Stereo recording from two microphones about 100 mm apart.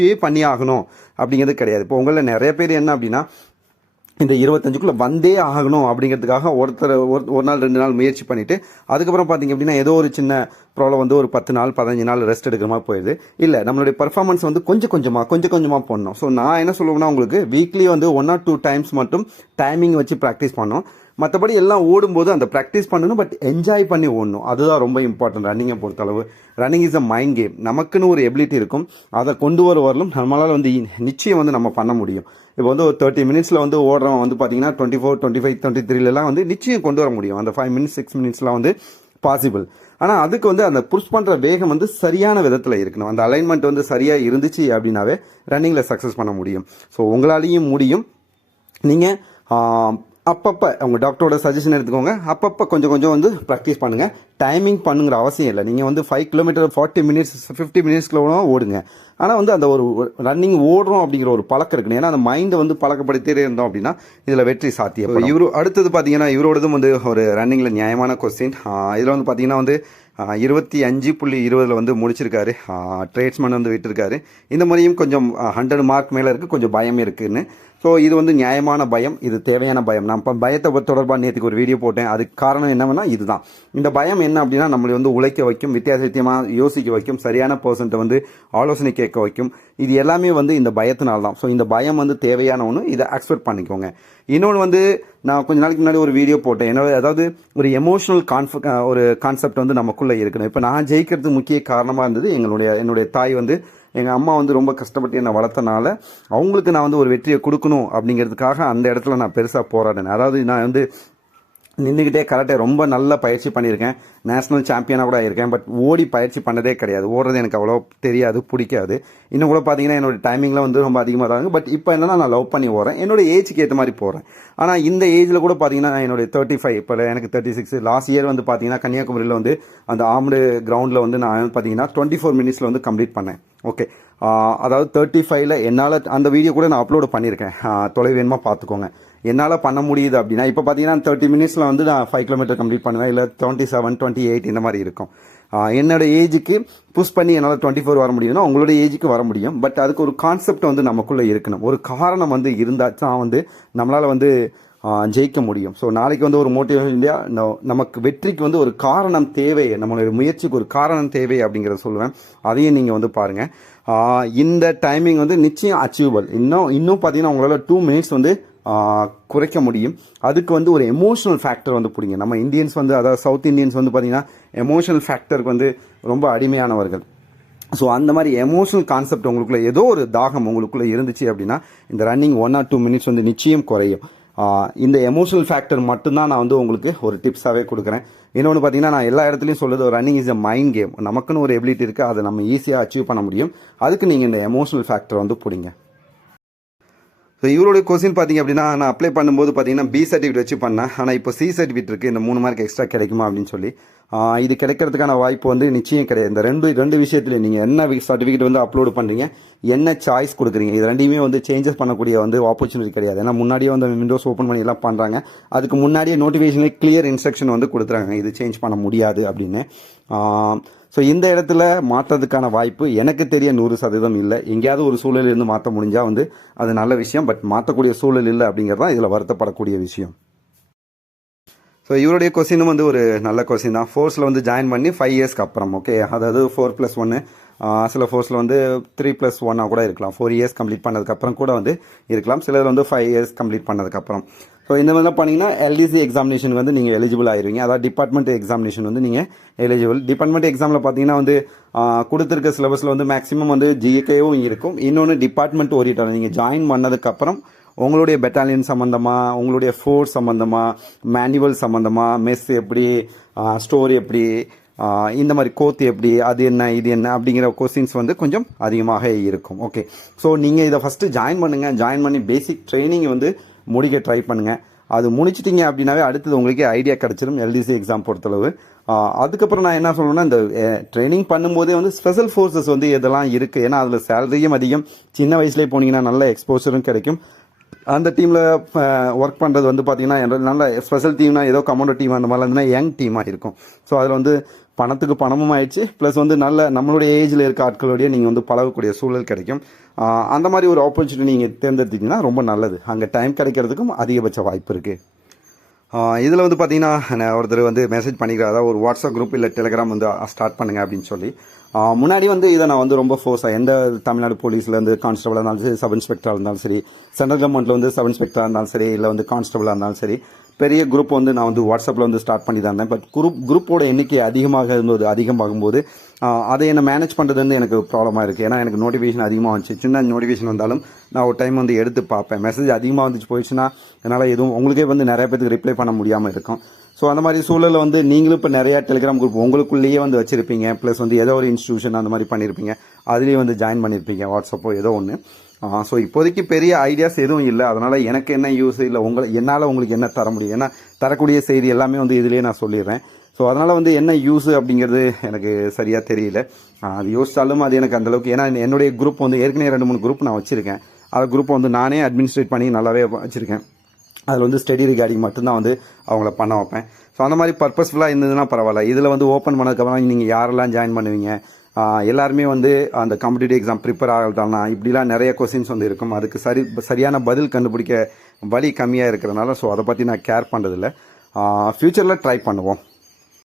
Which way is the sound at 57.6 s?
15° left (ahead or behind).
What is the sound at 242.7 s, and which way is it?
A man's voice, 40° left (ahead or behind).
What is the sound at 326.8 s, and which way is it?
Speech, 40° left (ahead or behind).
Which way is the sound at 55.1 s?
35° left (ahead or behind).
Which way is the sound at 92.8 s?
20° left (ahead or behind).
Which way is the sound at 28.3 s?
35° left (ahead or behind).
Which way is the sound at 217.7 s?
15° left (ahead or behind).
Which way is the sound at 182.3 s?
65° left (ahead or behind).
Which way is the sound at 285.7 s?
55° left (ahead or behind).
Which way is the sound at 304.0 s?
40° left (ahead or behind).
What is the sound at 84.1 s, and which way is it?
Speech, 40° left (ahead or behind).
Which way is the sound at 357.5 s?
35° left (ahead or behind).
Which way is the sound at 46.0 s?
15° left (ahead or behind).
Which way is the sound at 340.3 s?
35° left (ahead or behind).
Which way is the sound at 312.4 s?
40° left (ahead or behind).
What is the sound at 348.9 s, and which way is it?
Speech, 40° left (ahead or behind).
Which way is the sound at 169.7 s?
30° left (ahead or behind).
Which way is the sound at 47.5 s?
45° left (ahead or behind).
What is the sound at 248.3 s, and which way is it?
A man's voice, 40° left (ahead or behind).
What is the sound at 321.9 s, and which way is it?
Speech, 50° left (ahead or behind).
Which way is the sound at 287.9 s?
20° left (ahead or behind).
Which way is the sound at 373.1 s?
5° left (ahead or behind).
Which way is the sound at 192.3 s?
50° left (ahead or behind).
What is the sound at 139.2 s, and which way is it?
Speech, 25° left (ahead or behind).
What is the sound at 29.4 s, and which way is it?
A man's voice, 55° left (ahead or behind).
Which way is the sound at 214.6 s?
45° left (ahead or behind).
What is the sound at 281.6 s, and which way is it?
Speech, 45° left (ahead or behind).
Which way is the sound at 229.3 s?
35° left (ahead or behind).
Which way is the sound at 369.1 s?
35° left (ahead or behind).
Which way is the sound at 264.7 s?
25° left (ahead or behind).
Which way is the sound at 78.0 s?
15° left (ahead or behind).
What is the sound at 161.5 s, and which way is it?
Speech, 20° left (ahead or behind).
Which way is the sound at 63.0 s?
5° left (ahead or behind).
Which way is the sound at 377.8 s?
10° left (ahead or behind).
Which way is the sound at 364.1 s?
45° left (ahead or behind).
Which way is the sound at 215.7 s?
70° left (ahead or behind).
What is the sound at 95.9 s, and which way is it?
A man's voice, 35° left (ahead or behind).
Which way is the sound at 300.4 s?
30° left (ahead or behind).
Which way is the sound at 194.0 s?
50° left (ahead or behind).